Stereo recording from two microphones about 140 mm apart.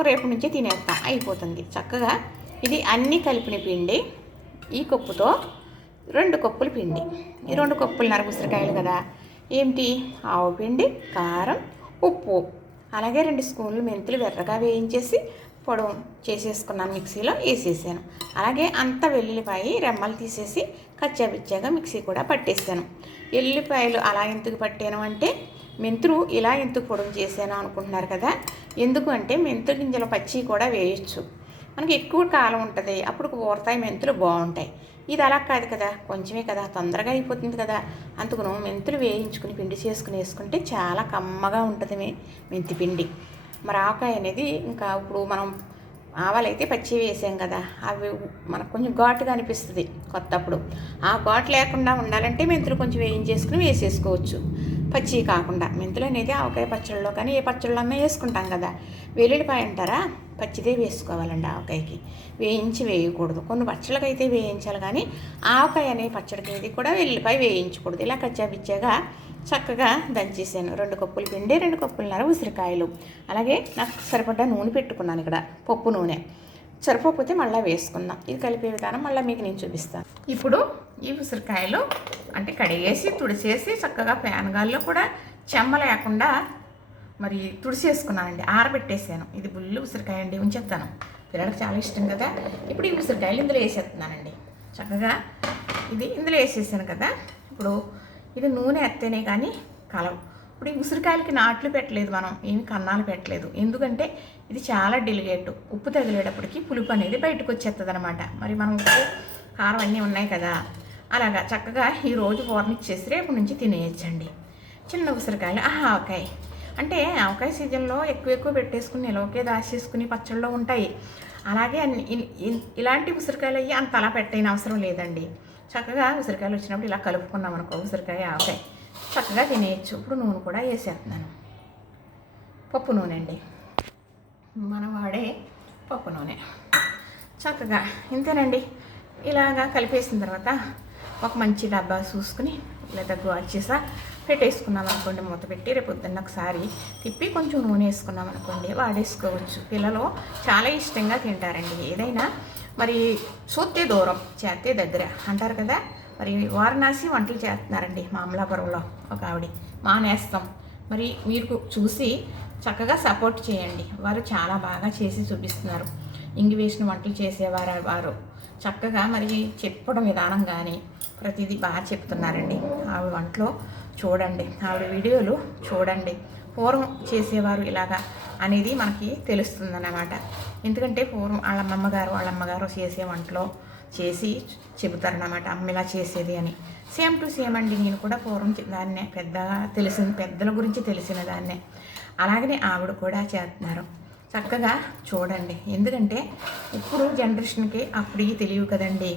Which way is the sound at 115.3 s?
5° right (ahead or behind).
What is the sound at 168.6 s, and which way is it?
A woman's voice, 45° right (ahead or behind).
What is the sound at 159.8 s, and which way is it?
A woman's voice, 35° right (ahead or behind).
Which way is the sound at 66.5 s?
Centre (ahead or behind).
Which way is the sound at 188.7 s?
15° right (ahead or behind).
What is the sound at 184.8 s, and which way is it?
A woman's voice, 15° right (ahead or behind).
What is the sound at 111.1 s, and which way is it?
A woman's voice, 10° right (ahead or behind).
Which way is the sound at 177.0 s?
15° right (ahead or behind).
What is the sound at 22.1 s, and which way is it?
A woman's voice, 5° right (ahead or behind).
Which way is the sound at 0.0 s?
5° right (ahead or behind).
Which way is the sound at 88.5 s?
15° right (ahead or behind).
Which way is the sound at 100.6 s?
10° right (ahead or behind).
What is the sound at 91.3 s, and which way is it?
A woman's voice, 25° right (ahead or behind).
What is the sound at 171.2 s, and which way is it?
A woman's voice, 20° right (ahead or behind).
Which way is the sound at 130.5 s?
20° right (ahead or behind).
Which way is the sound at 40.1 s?
5° right (ahead or behind).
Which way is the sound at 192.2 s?
15° right (ahead or behind).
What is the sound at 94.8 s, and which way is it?
A woman's voice, 15° right (ahead or behind).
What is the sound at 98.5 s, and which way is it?
A woman's voice, 20° right (ahead or behind).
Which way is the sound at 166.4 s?
45° right (ahead or behind).